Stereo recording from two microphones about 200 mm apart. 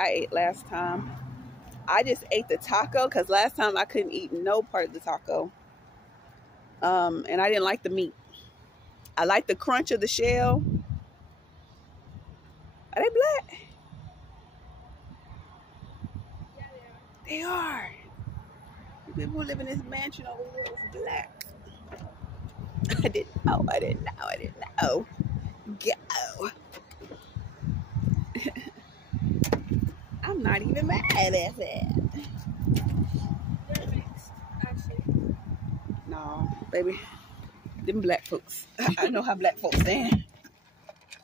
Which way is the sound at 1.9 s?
10° left (ahead or behind).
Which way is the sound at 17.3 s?
15° left (ahead or behind).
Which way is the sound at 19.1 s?
15° right (ahead or behind).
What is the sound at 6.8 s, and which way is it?
Speech, 15° left (ahead or behind).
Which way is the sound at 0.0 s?
10° left (ahead or behind).